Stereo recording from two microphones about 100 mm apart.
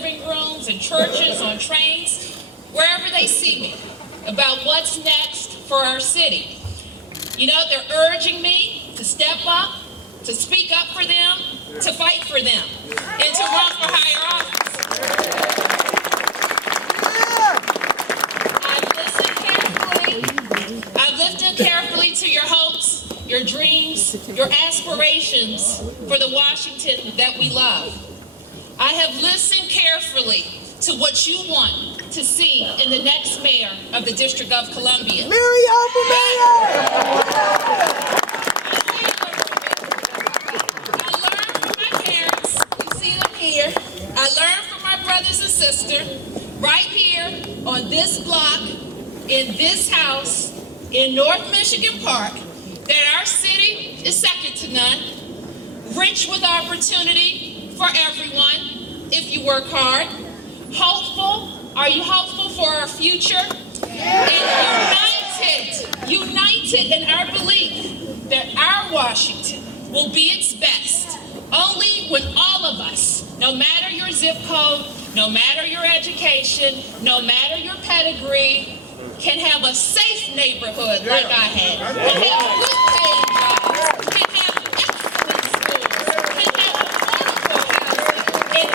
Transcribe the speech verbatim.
living rooms and churches, on trains, wherever they see me, about what's next for our city. You know, they're urging me to step up, to speak up for them, to fight for them, and to run for higher office. I've listened carefully to your hopes, your dreams, your aspirations for the Washington that we love. I have listened carefully to what you want to see in the next mayor of the District of Columbia. Miriam for mayor! I learned from my parents, you see them here. I learned from my brothers and sisters, right here on this block, in this house, in North Michigan Park, that our city is second to none, rich with opportunity for everyone, if you work hard. Hopeful, are you hopeful for our future? Yeah. And united, united in our belief that our Washington will be its best only when all of us, no matter your zip code, no matter your education, no matter your pedigree, can have a safe neighborhood like I had, can have good paying jobs, can have excellent schools, can have affordable housing, and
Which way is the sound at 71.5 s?
20° left (ahead or behind).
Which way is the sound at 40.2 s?
50° left (ahead or behind).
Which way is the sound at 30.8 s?
25° right (ahead or behind).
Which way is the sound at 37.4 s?
45° left (ahead or behind).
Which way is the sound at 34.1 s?
25° right (ahead or behind).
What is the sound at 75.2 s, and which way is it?
Speech, 20° left (ahead or behind).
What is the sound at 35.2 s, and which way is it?
A child's voice, 35° left (ahead or behind).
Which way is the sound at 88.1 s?
15° left (ahead or behind).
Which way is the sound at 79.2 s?
20° left (ahead or behind).